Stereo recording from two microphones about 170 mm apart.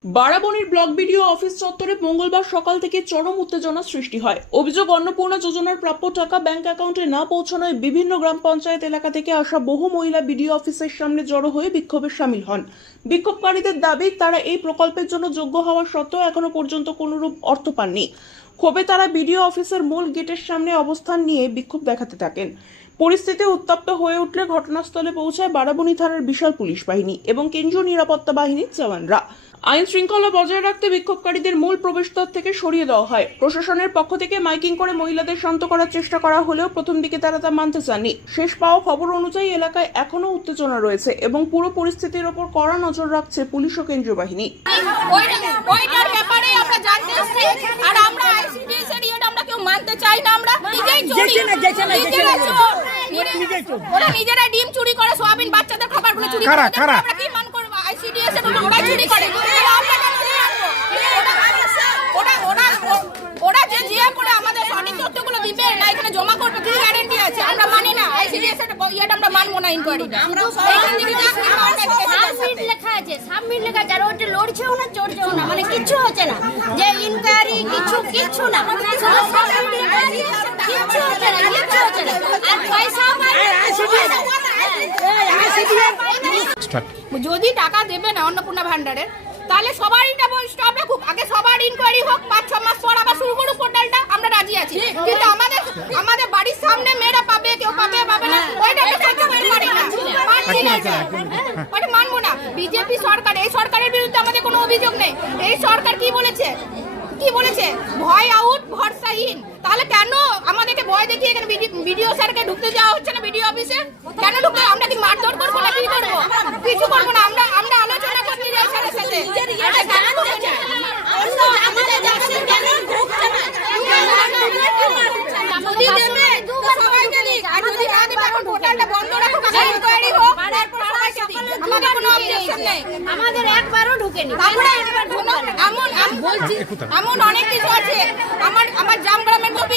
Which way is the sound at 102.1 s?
40° right (ahead or behind).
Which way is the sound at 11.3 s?
35° left (ahead or behind).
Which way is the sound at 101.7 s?
40° right (ahead or behind).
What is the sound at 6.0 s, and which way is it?
A woman's voice, 30° left (ahead or behind).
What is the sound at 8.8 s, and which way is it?
A woman's voice, 45° left (ahead or behind).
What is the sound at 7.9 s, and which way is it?
A woman's voice, 40° left (ahead or behind).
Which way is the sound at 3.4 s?
30° left (ahead or behind).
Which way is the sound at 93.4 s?
45° right (ahead or behind).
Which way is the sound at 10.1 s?
35° left (ahead or behind).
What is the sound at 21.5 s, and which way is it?
A woman's voice, 35° left (ahead or behind).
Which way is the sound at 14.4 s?
35° left (ahead or behind).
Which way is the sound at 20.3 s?
35° left (ahead or behind).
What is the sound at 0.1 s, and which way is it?
A woman's voice, 30° left (ahead or behind).